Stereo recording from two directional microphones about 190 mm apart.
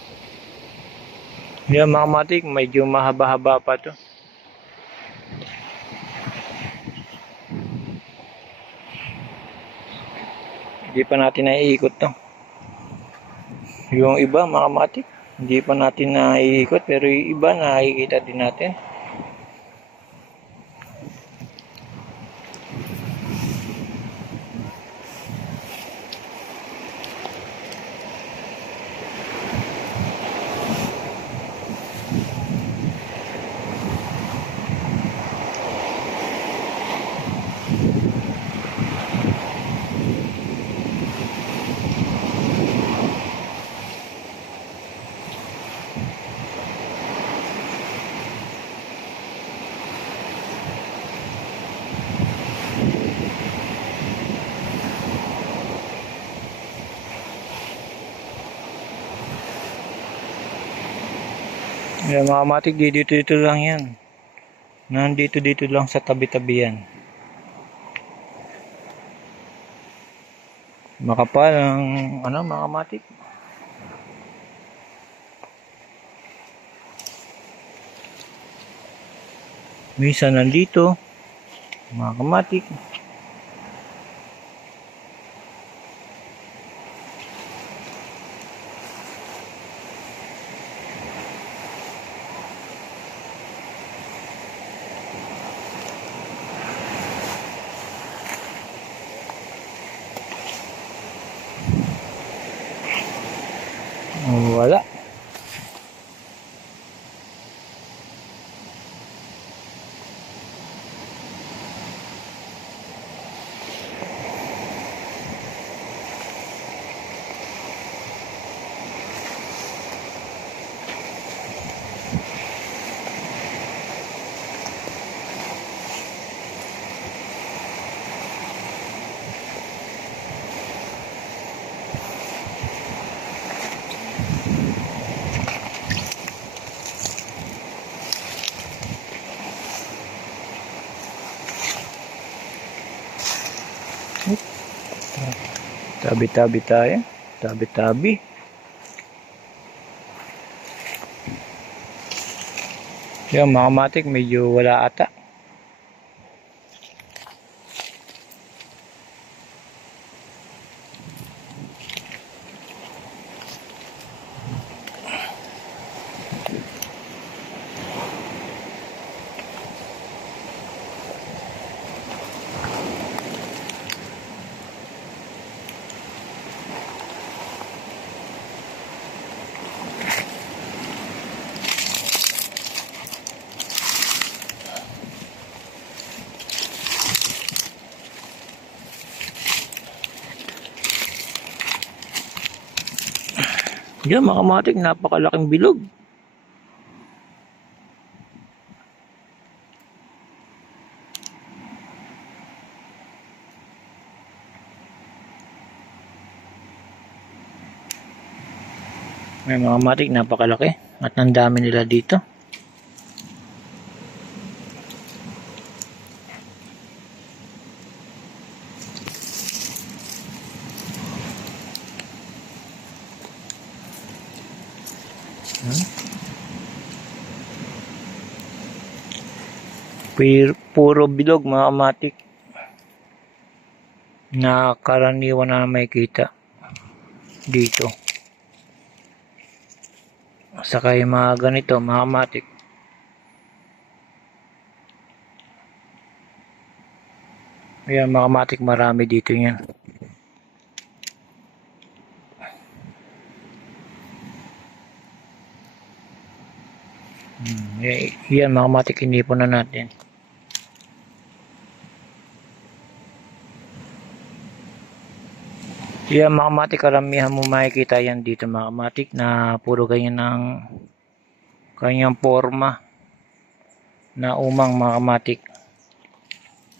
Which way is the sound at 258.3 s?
10° right (ahead or behind).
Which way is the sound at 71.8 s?
Centre (ahead or behind).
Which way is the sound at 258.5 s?
40° right (ahead or behind).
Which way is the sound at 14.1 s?
15° right (ahead or behind).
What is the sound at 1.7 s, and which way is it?
A man's voice, 10° right (ahead or behind).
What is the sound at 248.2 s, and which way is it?
Speech, 30° right (ahead or behind).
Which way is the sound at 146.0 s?
Centre (ahead or behind).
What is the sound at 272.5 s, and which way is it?
Speech, 10° right (ahead or behind).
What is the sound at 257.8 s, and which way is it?
Speech, 5° left (ahead or behind).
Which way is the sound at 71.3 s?
40° right (ahead or behind).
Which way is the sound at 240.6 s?
15° right (ahead or behind).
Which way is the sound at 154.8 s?
40° right (ahead or behind).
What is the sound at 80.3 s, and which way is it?
Speech, 10° right (ahead or behind).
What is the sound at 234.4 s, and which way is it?
Speech, 20° right (ahead or behind).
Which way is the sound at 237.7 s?
30° right (ahead or behind).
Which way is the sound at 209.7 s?
45° right (ahead or behind).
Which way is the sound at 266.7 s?
15° right (ahead or behind).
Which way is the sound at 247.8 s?
10° right (ahead or behind).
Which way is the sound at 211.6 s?
Centre (ahead or behind).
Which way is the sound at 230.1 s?
Centre (ahead or behind).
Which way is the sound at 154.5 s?
55° right (ahead or behind).